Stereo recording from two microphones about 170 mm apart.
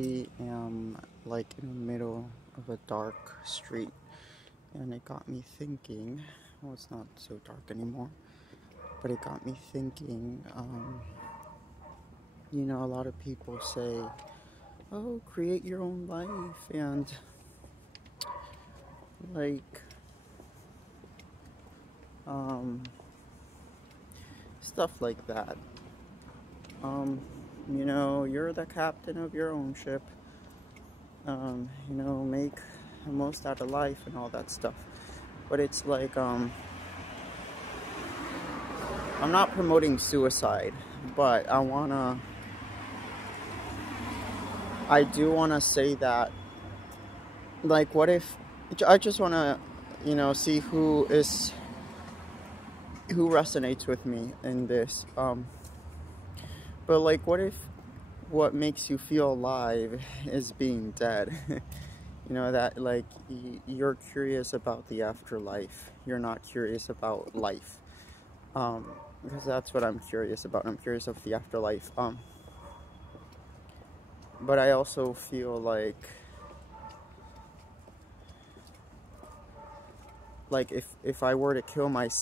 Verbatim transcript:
I am like in the middle of a dark street, and it got me thinking, well, it's not so dark anymore, but it got me thinking, um, you know, a lot of people say, oh, create your own life, and like, um, stuff like that. Um, you know, you're the captain of your own ship. Um, you know, make the most out of life and all that stuff. But it's like, um, I'm not promoting suicide, but I wanna, I do wanna say that, like, what if, I just wanna, you know, see who is, who resonates with me in this. Um, but like, what if what makes you feel alive is being dead? You know, that like you're curious about the afterlife, you're not curious about life, um, because that's what I'm curious about. I'm curious of the afterlife, um, but I also feel like like if if I were to kill myself,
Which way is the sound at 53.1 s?
5° left (ahead or behind).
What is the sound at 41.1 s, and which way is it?
Speech, 10° left (ahead or behind).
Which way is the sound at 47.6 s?
5° left (ahead or behind).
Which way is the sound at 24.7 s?
10° left (ahead or behind).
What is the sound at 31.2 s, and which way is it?
Speech, 15° left (ahead or behind).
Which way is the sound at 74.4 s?
10° left (ahead or behind).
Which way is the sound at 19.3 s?
10° left (ahead or behind).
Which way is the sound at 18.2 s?
5° left (ahead or behind).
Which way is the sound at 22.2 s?
15° left (ahead or behind).